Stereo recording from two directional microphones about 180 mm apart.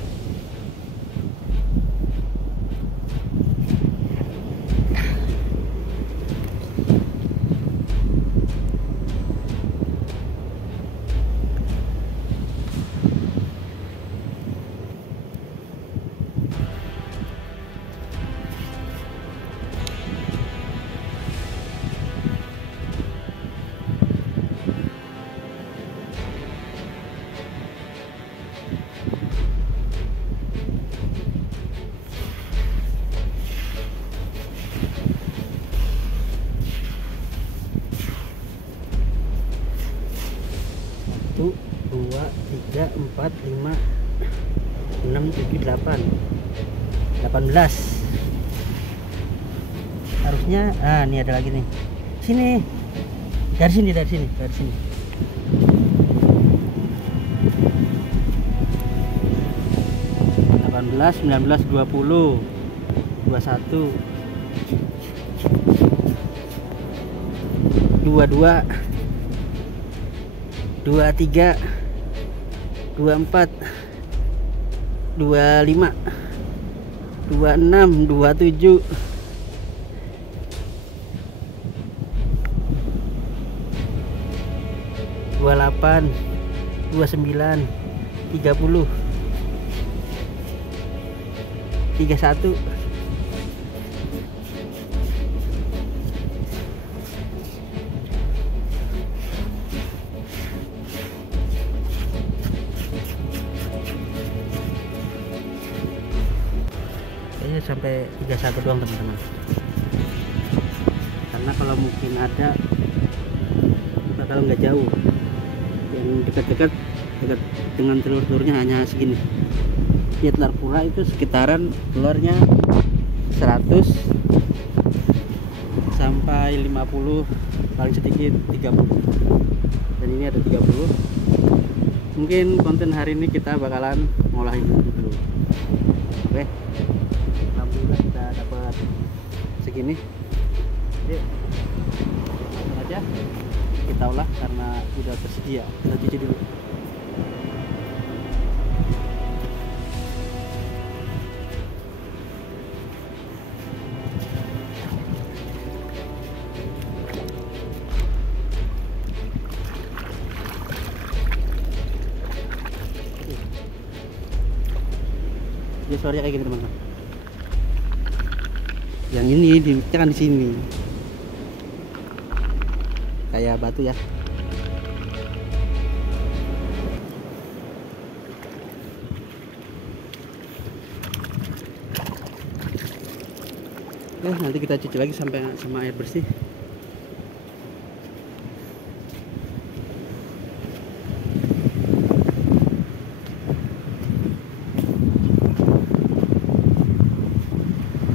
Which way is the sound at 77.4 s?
90° right.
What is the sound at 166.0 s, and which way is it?
Speech, 30° right (ahead or behind).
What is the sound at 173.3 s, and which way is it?
Speech, 70° right (ahead or behind).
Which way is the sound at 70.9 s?
90° right.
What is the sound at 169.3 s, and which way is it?
Speech, 90° right.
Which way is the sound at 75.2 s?
80° right.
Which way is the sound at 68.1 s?
90° right.